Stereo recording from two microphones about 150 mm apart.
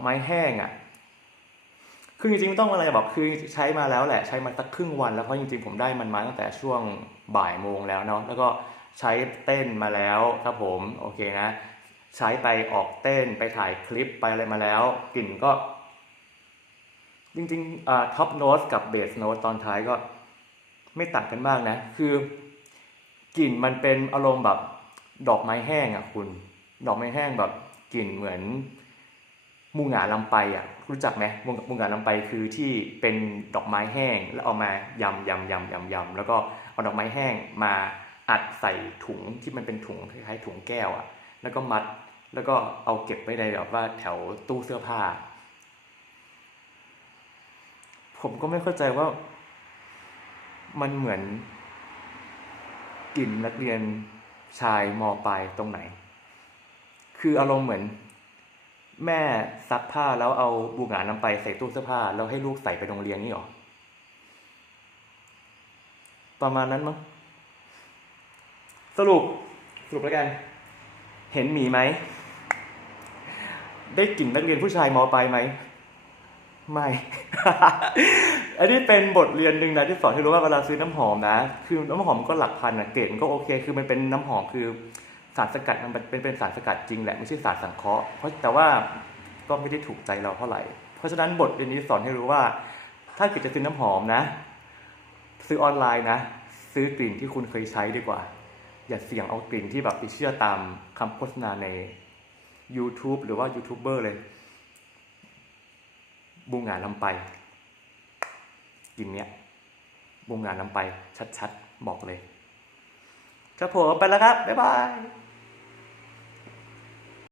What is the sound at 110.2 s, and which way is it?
A man's voice, 15° left (ahead or behind).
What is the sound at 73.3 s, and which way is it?
Speech, 20° left (ahead or behind).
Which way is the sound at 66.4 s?
25° left (ahead or behind).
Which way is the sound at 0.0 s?
20° left (ahead or behind).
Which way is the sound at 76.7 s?
20° left (ahead or behind).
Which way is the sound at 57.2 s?
20° left (ahead or behind).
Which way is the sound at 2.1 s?
25° left (ahead or behind).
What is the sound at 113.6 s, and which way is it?
Speech, 20° left (ahead or behind).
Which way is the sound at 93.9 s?
20° left (ahead or behind).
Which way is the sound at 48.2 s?
20° left (ahead or behind).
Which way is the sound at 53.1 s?
20° left (ahead or behind).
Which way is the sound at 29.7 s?
25° left (ahead or behind).